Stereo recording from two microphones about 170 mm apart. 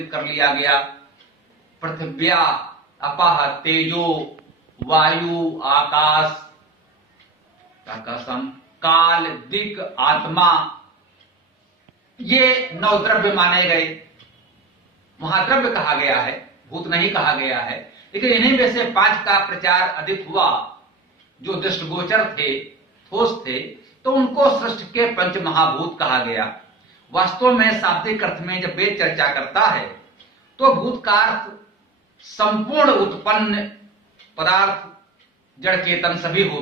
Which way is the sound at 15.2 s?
20° left (ahead or behind).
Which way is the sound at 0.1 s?
20° left (ahead or behind).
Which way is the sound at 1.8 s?
20° left (ahead or behind).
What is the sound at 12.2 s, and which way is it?
Speech, 20° left (ahead or behind).